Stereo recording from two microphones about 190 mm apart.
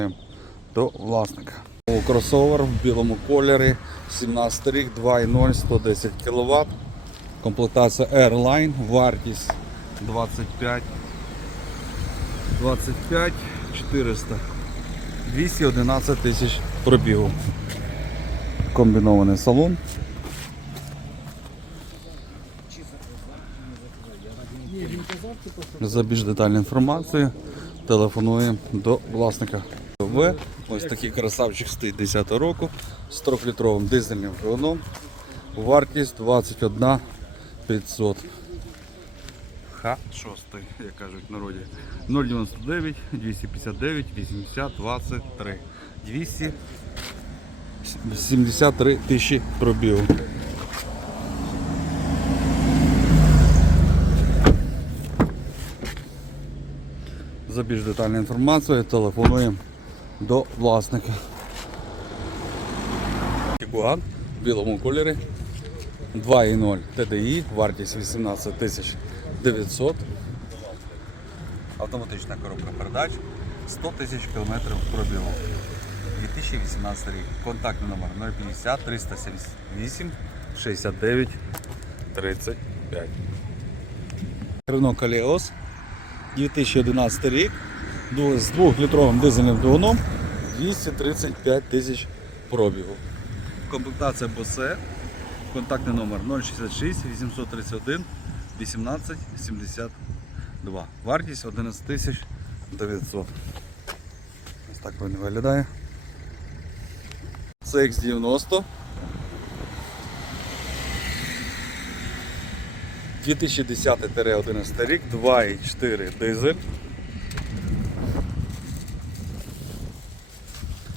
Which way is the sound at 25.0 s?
Centre (ahead or behind).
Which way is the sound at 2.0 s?
25° right (ahead or behind).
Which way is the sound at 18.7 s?
20° right (ahead or behind).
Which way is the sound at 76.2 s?
15° right (ahead or behind).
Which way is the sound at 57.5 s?
5° right (ahead or behind).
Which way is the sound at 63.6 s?
15° right (ahead or behind).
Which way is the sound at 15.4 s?
10° right (ahead or behind).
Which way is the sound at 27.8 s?
25° right (ahead or behind).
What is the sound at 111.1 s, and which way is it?
Vehicle, 60° left (ahead or behind).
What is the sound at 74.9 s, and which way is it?
Speech, 45° right (ahead or behind).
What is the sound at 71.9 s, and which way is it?
Speech, 15° right (ahead or behind).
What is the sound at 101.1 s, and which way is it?
Speech, 5° left (ahead or behind).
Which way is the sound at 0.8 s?
10° right (ahead or behind).